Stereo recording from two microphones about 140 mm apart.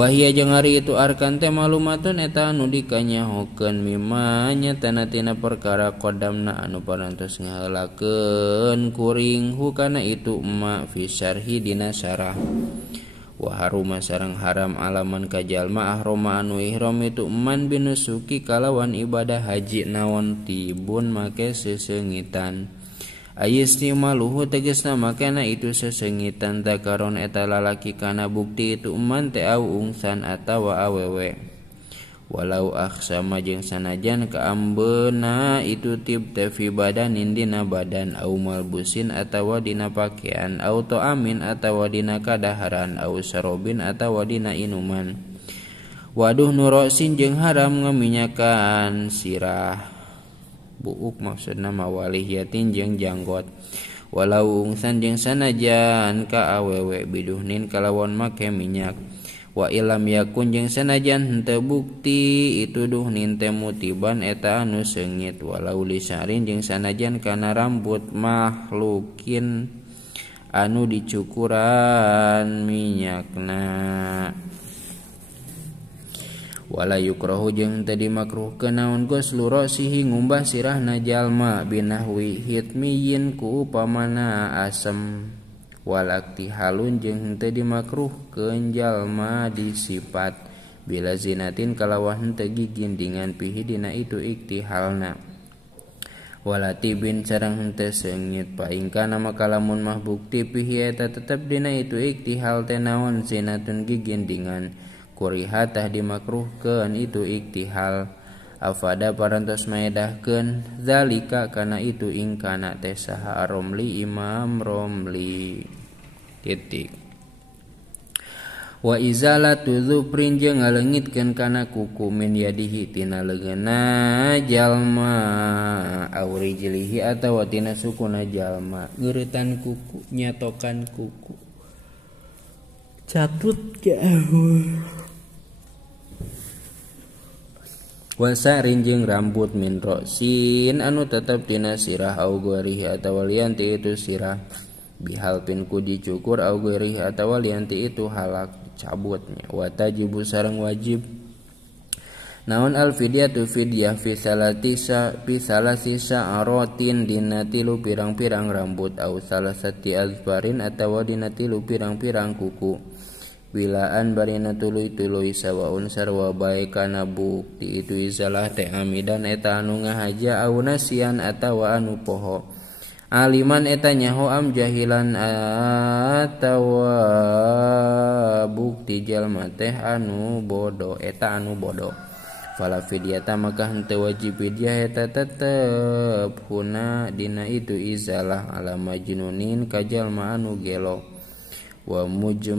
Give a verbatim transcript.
Wahia jeung ari itu arkan teh malumatun eta anu dikanyahokeun mimanya tanatina perkara qadamna anu parantos ngaheulakeun kuring hukana itu ma fi syarhi dina syarah. Wa haruma sareng haram alaman kajalma ahroma anu ihram itu man binusuki kalawan ibadah haji naon tibun make sesengitan. Ayisnimaluhu tegesna makena itu sesengitan dakaron eta lalaki kana bukti itu man teh au ungsan atawa awewe. Walau aksama jeung sanajan kaambeuna itu tib teh fi badanin dina badan au malbusin atawa dina pakaian au ta'amin atawa dina kadaharan au sarobin atawa dina inuman. Waduh nurosin jeung haram ngaminyakan sirah buuk maksudna mawalihiyatin jeung janggot. Walau ungsan jeung sanajan ka awewe biduhnin kalawan make minyak. Wa ilam yakun jeung sanajan henteu bukti itu duhnin teh mutiban eta anu seungit. Walau lisarin jeung sanajan kana rambut makhlukin anu dicukuran minyakna. Wala yukrahu jeung teu dimakruhkeun naon ghuslu ra'sihi ngumbah sirahna jalma binahwi hitmiyin ku upamana asem. Walakti halun jeung teu dimakruhkeun jalma disipat bila zinatin kalawan teu gigindingan pihi dina itu iktihalna. Walati bin sareng teu seungit paingkana makalamun mah bukti pihi eta tetep dina itu iktihal teh naon zinatun gigindingan. Kurihatah dimakruhkeun itu iktihal. Afada parantos maedahkeun zalika kana itu ingkana teh saha Romli Imam Romli. Titik. Wa izalatu dzufrin jeung ngaleungitkeun kana kuku min yadihi tina leungeunna jalma au rijlihi atawa tina sukuna jalma. Ngeuretan kuku nyatokan kuku. Catut jauh. Wasarin jeung rambut min rosin anu tetep tina sirah au ghairihi atawa lianti itu sirah bihal pin ku dicukur au ghairihi atawa lianti itu halak cabutnya. Wa tajibu sareng wajib naon al fidyatu fidyah fi salatisa fi salasisa aratin dina tilu pirang-pirang rambut au salasati azfarin atawa dina tilu pirang-pirang kuku. Bilaan barina tuluy-tuluy sawaun sarwa bae kana bukti itu izalah teh amidan eta anu ngahaja au nasian atawa anu poho. Aliman eta nyaho am jahilan atawa bukti jalma teh anu bodoh eta anu bodoh. Fala fidyata maka henteu wajib fidyah eta tetep huna dina itu izalah ala majnunin ka jalma anu gelo. Wa mujm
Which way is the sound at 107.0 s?
30° right (ahead or behind).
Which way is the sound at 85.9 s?
30° right (ahead or behind).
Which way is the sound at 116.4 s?
50° right (ahead or behind).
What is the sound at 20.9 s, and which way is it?
Speech, 30° right (ahead or behind).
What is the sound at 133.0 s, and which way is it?
A man's voice, 45° right (ahead or behind).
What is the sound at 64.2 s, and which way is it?
Speech, 45° right (ahead or behind).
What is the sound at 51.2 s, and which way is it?
A man's voice, 35° right (ahead or behind).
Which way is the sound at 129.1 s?
60° right (ahead or behind).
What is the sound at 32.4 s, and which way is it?
Speech, 40° right (ahead or behind).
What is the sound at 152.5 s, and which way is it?
Speech, 30° right (ahead or behind).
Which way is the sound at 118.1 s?
30° right (ahead or behind).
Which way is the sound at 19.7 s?
60° right (ahead or behind).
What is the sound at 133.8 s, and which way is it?
Speech, 60° right (ahead or behind).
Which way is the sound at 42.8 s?
35° right (ahead or behind).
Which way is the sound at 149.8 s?
30° right (ahead or behind).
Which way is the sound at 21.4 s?
40° right (ahead or behind).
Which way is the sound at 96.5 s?
30° right (ahead or behind).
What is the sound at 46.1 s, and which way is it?
Speech, 40° right (ahead or behind).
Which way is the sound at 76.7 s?
35° right (ahead or behind).